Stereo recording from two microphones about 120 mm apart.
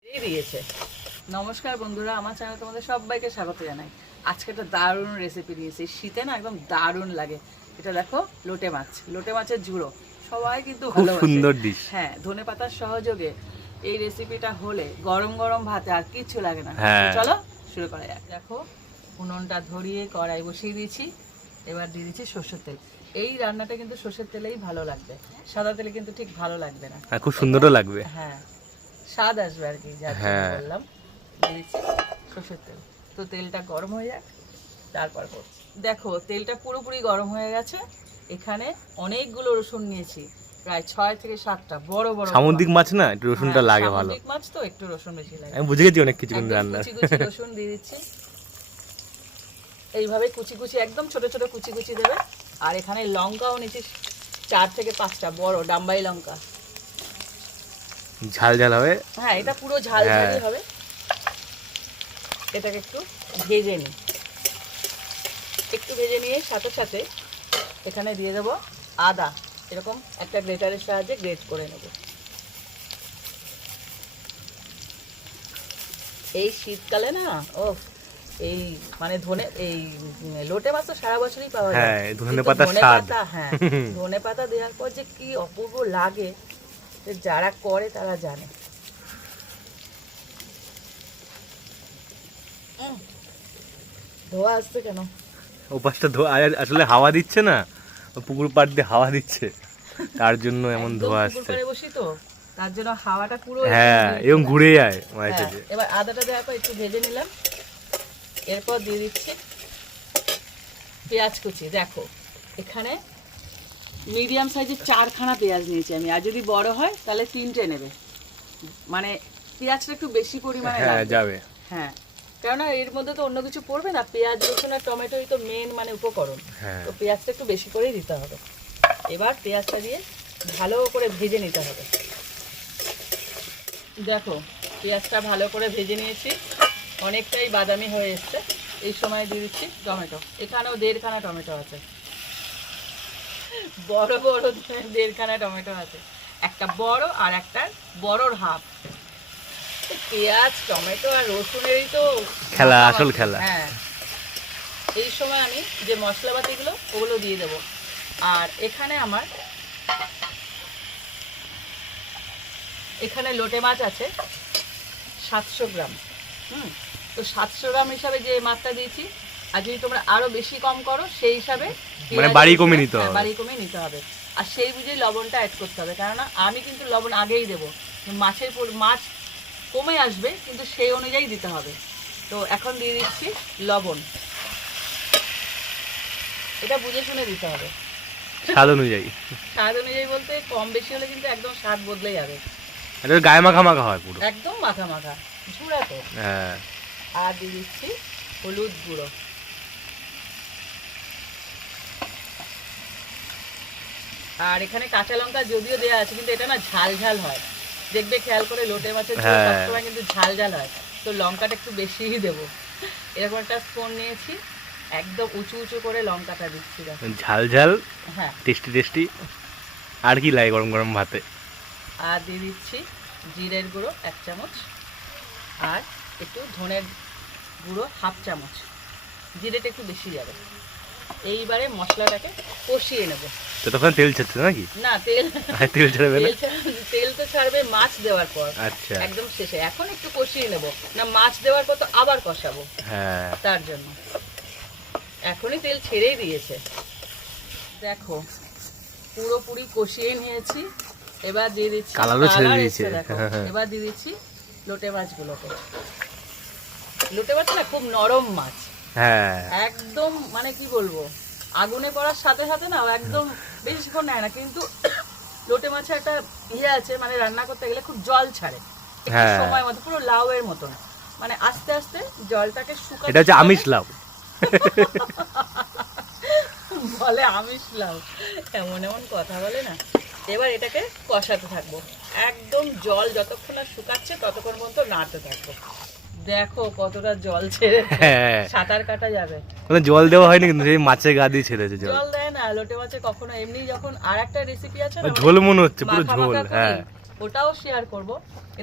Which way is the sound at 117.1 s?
40° left (ahead or behind).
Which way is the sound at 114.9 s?
65° left (ahead or behind).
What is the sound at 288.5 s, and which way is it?
Speech, 55° left (ahead or behind).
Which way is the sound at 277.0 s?
30° left (ahead or behind).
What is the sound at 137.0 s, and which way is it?
Sizzle, 90° left.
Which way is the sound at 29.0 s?
30° left (ahead or behind).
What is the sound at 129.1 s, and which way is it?
Speech, 70° left (ahead or behind).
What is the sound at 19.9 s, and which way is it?
Speech, 35° left (ahead or behind).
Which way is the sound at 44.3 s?
35° left (ahead or behind).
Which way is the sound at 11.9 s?
20° left (ahead or behind).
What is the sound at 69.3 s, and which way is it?
Frying, 25° right (ahead or behind).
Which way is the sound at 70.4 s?
50° left (ahead or behind).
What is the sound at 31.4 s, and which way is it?
Speech, 15° right (ahead or behind).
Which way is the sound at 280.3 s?
90° left.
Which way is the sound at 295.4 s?
5° right (ahead or behind).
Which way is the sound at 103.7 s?
15° right (ahead or behind).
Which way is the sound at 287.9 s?
10° right (ahead or behind).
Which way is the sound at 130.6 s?
90° left.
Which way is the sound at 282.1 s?
90° left.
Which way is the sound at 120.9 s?
25° right (ahead or behind).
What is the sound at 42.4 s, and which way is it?
A man's voice, 25° right (ahead or behind).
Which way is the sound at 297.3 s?
50° left (ahead or behind).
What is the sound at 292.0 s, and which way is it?
Speech, 35° left (ahead or behind).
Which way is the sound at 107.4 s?
Centre (ahead or behind).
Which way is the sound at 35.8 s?
30° left (ahead or behind).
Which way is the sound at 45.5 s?
45° right (ahead or behind).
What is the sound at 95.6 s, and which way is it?
Speech, 20° right (ahead or behind).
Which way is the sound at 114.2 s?
45° left (ahead or behind).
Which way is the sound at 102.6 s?
25° left (ahead or behind).